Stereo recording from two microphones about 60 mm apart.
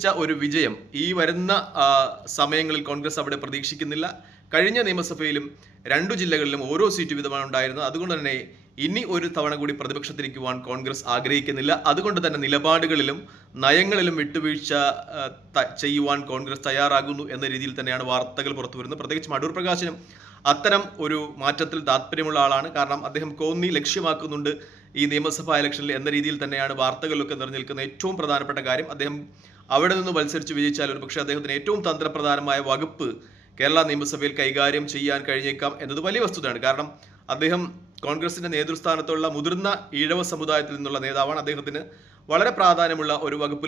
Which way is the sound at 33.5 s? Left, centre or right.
Left.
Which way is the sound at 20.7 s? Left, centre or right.
Left.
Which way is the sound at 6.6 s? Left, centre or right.
Left.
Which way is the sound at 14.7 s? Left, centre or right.
Centre.